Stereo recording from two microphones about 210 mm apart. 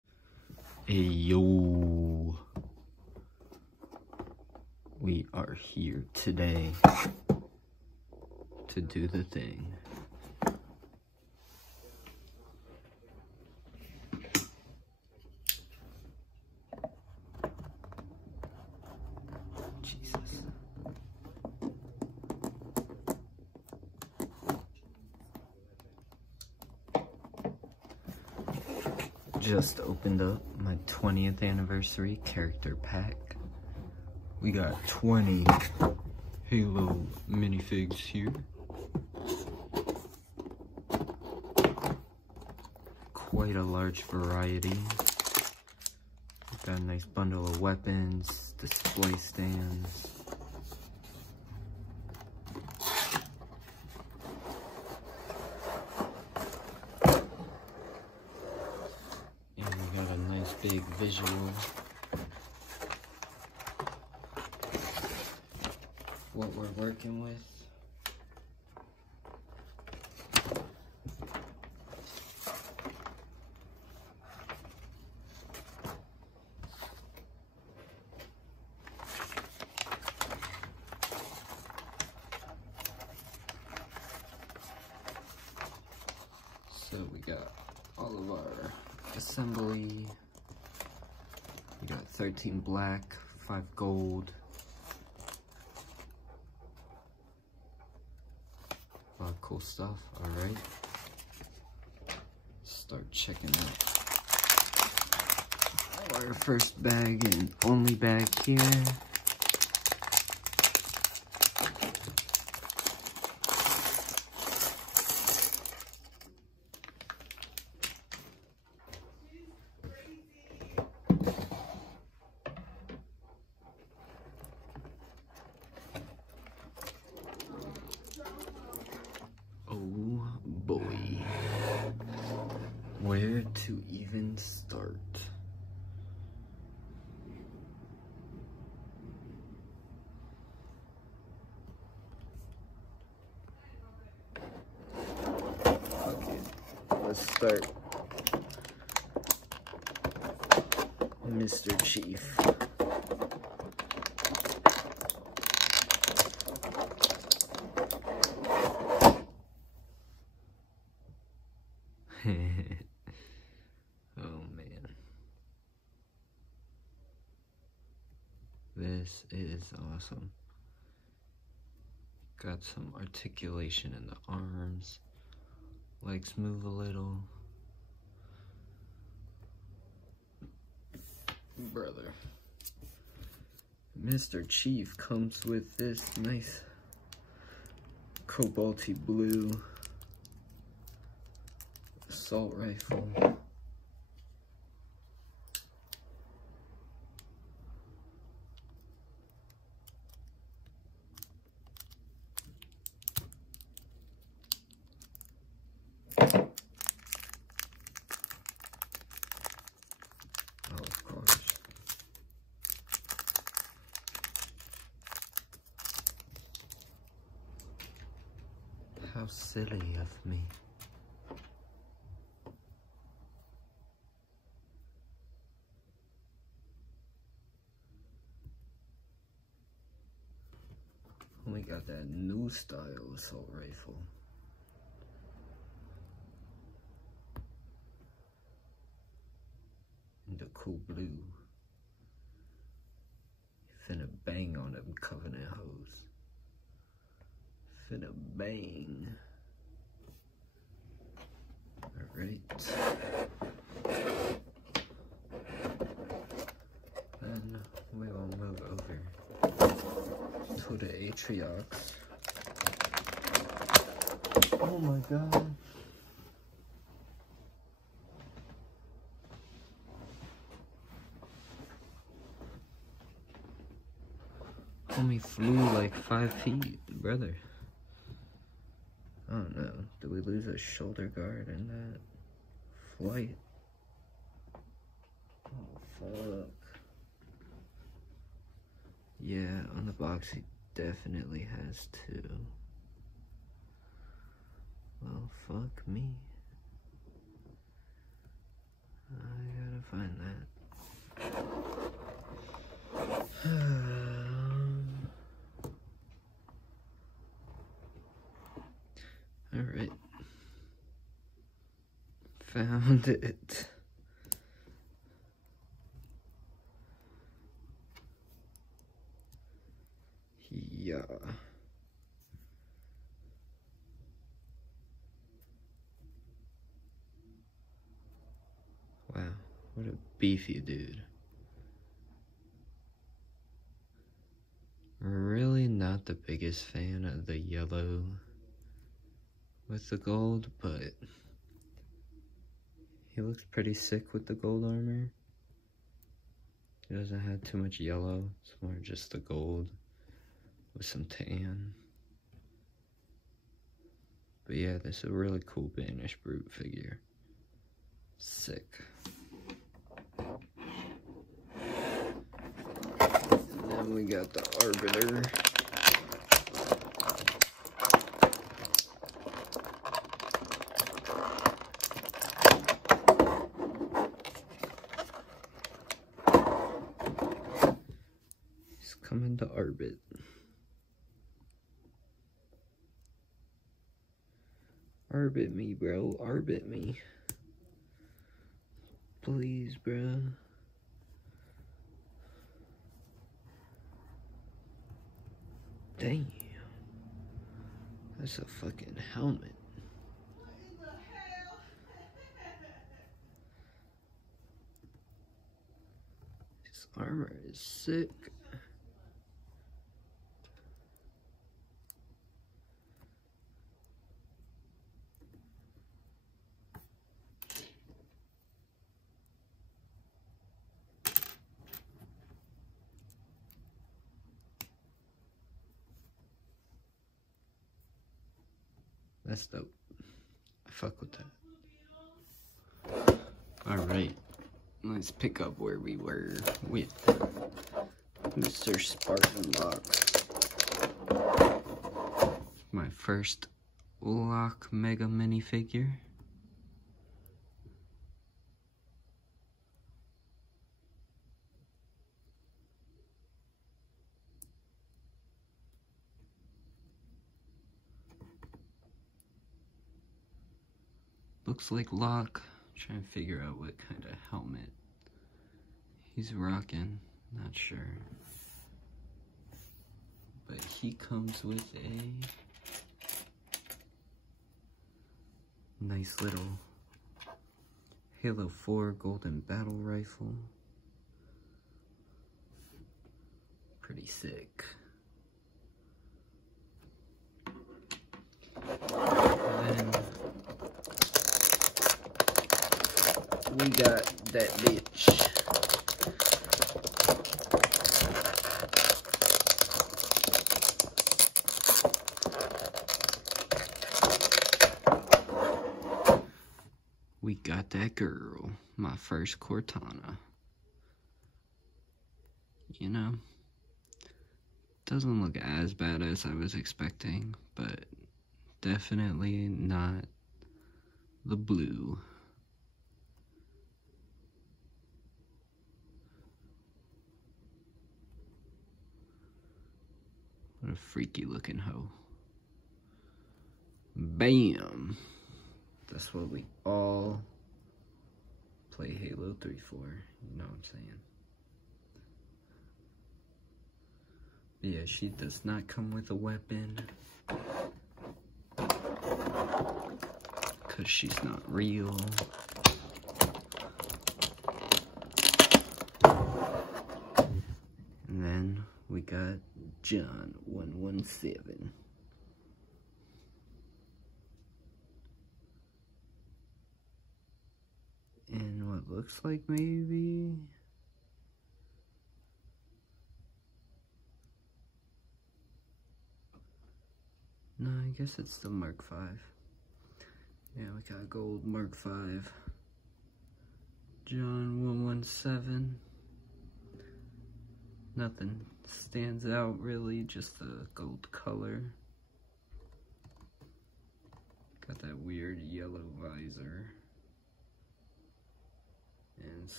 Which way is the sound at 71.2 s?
15° left (ahead or behind).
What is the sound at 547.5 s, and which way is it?
Printer, centre (ahead or behind).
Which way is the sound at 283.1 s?
10° left (ahead or behind).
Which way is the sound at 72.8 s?
40° left (ahead or behind).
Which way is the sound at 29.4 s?
10° left (ahead or behind).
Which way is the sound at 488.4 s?
20° right (ahead or behind).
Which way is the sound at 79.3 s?
Centre (ahead or behind).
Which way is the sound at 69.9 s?
45° left (ahead or behind).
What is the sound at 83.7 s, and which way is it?
Rub, centre (ahead or behind).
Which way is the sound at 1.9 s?
10° left (ahead or behind).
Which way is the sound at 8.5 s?
10° left (ahead or behind).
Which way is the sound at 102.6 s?
25° left (ahead or behind).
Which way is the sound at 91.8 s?
15° left (ahead or behind).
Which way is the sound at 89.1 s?
15° left (ahead or behind).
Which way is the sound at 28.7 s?
Centre (ahead or behind).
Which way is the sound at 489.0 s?
Centre (ahead or behind).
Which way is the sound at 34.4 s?
10° left (ahead or behind).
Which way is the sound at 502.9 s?
25° left (ahead or behind).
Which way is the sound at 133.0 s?
5° left (ahead or behind).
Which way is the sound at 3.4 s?
5° right (ahead or behind).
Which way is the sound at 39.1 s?
15° left (ahead or behind).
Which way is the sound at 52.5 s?
Centre (ahead or behind).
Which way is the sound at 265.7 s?
10° left (ahead or behind).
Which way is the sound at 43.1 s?
10° left (ahead or behind).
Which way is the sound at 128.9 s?
Centre (ahead or behind).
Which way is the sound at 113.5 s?
15° left (ahead or behind).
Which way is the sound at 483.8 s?
10° right (ahead or behind).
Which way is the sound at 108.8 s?
15° left (ahead or behind).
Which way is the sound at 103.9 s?
10° left (ahead or behind).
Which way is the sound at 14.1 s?
45° left (ahead or behind).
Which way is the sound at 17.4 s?
Centre (ahead or behind).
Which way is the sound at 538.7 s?
10° right (ahead or behind).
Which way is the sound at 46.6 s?
15° left (ahead or behind).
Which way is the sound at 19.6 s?
10° left (ahead or behind).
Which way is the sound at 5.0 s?
10° left (ahead or behind).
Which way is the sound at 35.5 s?
Centre (ahead or behind).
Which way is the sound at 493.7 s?
5° right (ahead or behind).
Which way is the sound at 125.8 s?
Centre (ahead or behind).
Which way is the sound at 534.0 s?
5° right (ahead or behind).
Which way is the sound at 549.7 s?
Centre (ahead or behind).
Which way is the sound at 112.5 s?
15° left (ahead or behind).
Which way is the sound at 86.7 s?
20° left (ahead or behind).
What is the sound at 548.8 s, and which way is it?
Wood, centre (ahead or behind).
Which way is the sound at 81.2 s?
15° left (ahead or behind).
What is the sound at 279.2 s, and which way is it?
Speech, 10° left (ahead or behind).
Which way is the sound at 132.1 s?
Centre (ahead or behind).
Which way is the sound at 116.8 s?
40° left (ahead or behind).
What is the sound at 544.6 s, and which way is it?
Speech, 10° right (ahead or behind).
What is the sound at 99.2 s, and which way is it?
Speech, 15° left (ahead or behind).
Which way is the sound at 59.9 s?
30° left (ahead or behind).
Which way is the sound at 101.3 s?
50° left (ahead or behind).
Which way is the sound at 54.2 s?
Centre (ahead or behind).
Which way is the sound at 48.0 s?
15° left (ahead or behind).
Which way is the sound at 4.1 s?
15° left (ahead or behind).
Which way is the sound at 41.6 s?
Centre (ahead or behind).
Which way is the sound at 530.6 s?
5° right (ahead or behind).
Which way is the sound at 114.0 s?
15° left (ahead or behind).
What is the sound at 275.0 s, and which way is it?
Speech, 5° left (ahead or behind).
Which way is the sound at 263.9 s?
Centre (ahead or behind).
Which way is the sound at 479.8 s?
15° right (ahead or behind).